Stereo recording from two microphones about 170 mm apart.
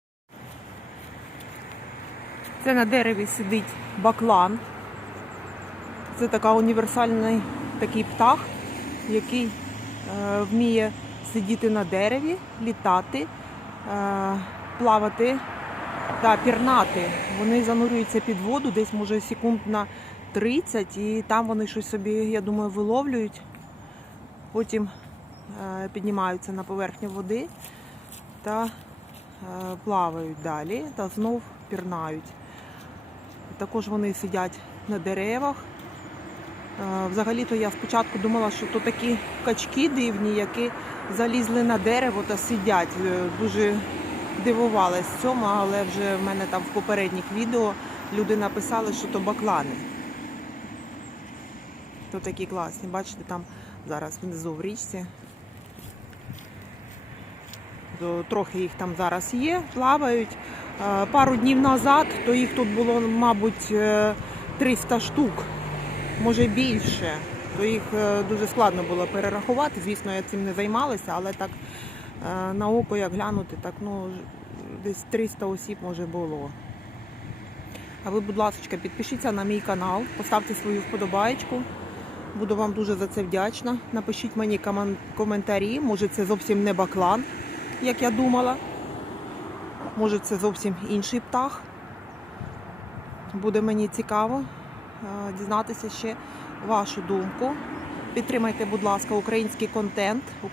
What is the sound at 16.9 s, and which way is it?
Speech, 65° left (ahead or behind).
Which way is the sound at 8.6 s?
60° left (ahead or behind).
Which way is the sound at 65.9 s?
65° left (ahead or behind).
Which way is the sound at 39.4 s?
5° left (ahead or behind).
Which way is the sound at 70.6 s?
5° left (ahead or behind).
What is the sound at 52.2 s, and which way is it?
Speech, centre (ahead or behind).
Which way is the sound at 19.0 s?
5° left (ahead or behind).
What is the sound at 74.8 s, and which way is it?
Speech, 10° left (ahead or behind).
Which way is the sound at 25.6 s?
5° left (ahead or behind).